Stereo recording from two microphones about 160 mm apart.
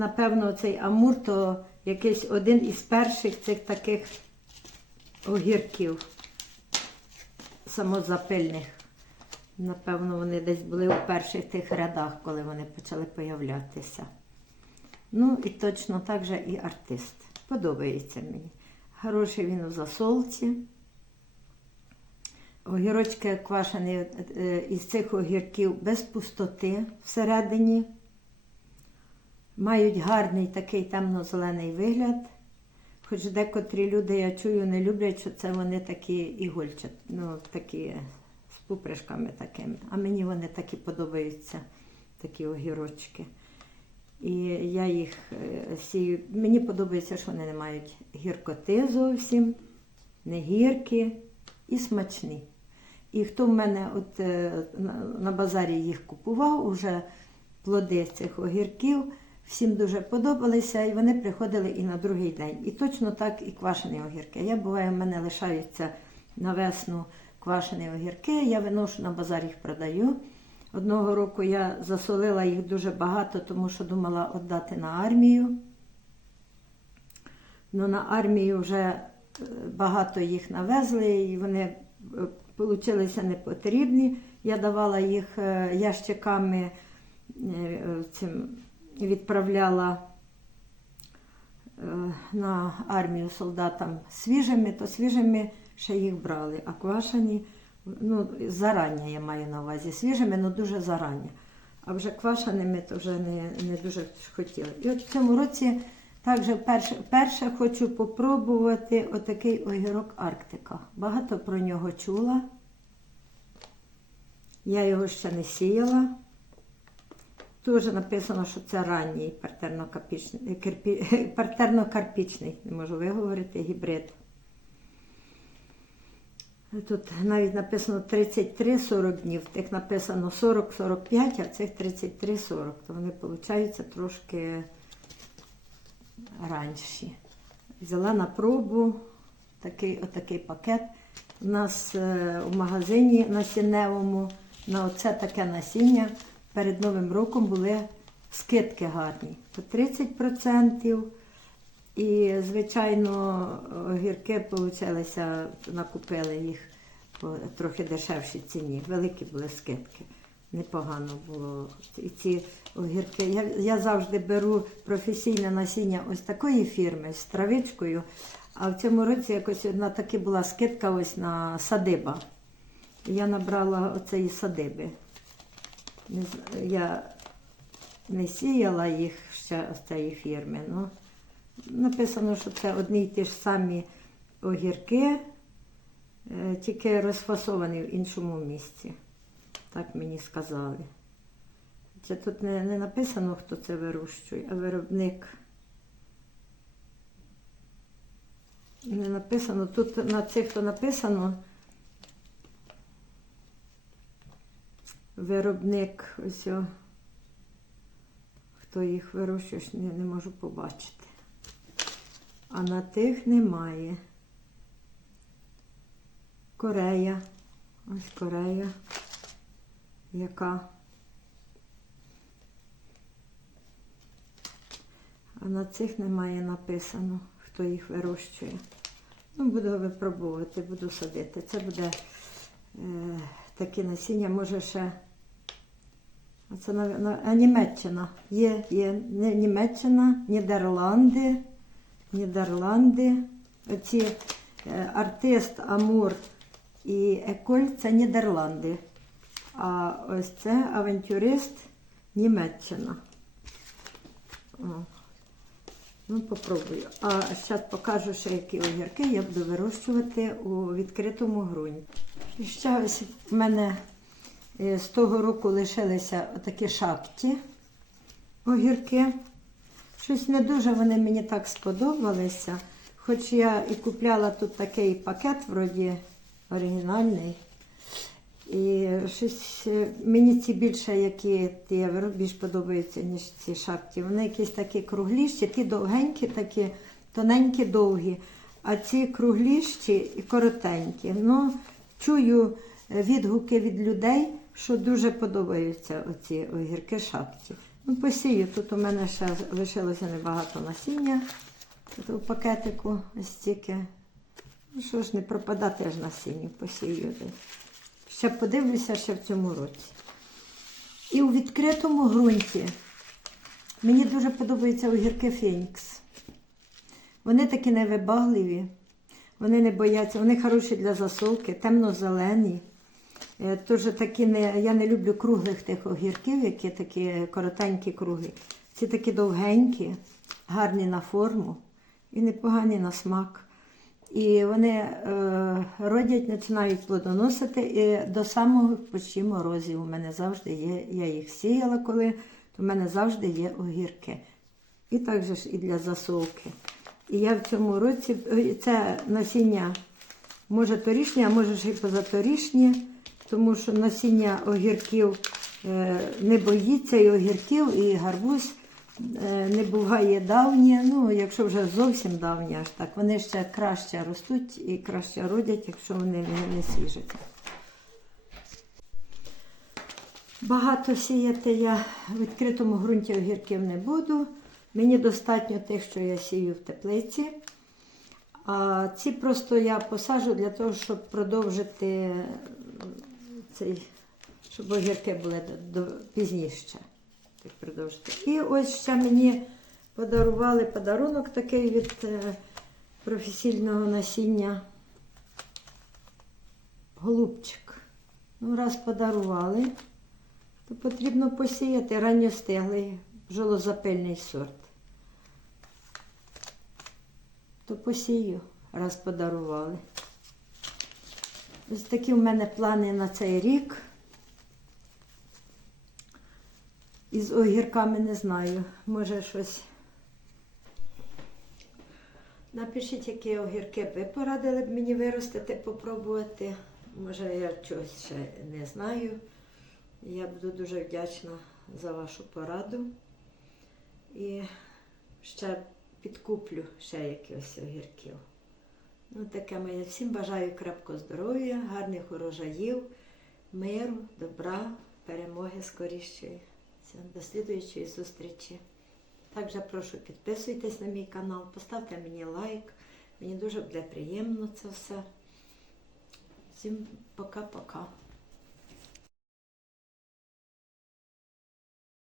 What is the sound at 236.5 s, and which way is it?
Speech, 15° right (ahead or behind).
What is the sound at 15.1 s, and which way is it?
Speech, 15° right (ahead or behind).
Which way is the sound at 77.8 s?
15° right (ahead or behind).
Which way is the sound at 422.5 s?
Centre (ahead or behind).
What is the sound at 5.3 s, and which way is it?
Speech, 10° right (ahead or behind).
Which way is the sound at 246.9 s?
20° right (ahead or behind).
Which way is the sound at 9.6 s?
10° right (ahead or behind).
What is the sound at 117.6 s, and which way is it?
Speech, 15° right (ahead or behind).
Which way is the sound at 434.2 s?
Centre (ahead or behind).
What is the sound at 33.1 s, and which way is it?
Speech, 15° right (ahead or behind).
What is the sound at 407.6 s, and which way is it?
Speech, 25° right (ahead or behind).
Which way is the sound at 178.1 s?
15° right (ahead or behind).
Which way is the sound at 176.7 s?
15° right (ahead or behind).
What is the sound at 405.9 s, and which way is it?
Shuffling cards, 15° left (ahead or behind).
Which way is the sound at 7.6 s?
15° right (ahead or behind).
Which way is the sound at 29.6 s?
15° right (ahead or behind).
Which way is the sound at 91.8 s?
10° right (ahead or behind).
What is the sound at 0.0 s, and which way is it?
Speech, 15° right (ahead or behind).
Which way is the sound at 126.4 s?
15° right (ahead or behind).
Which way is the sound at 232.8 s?
20° right (ahead or behind).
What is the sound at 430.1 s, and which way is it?
Speech, centre (ahead or behind).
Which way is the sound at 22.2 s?
15° right (ahead or behind).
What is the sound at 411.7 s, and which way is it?
Speech, 20° right (ahead or behind).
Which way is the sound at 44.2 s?
10° right (ahead or behind).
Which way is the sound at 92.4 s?
15° right (ahead or behind).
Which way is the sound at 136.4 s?
15° right (ahead or behind).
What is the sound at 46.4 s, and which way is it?
A woman's voice, 15° right (ahead or behind).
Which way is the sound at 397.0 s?
25° right (ahead or behind).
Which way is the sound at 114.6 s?
15° right (ahead or behind).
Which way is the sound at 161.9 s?
15° right (ahead or behind).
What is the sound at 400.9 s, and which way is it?
Speech, 20° right (ahead or behind).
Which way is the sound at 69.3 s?
15° right (ahead or behind).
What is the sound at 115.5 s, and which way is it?
Speech, 15° right (ahead or behind).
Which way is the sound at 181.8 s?
15° right (ahead or behind).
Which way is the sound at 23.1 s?
15° right (ahead or behind).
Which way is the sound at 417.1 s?
20° right (ahead or behind).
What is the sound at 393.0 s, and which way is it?
Speech, 15° right (ahead or behind).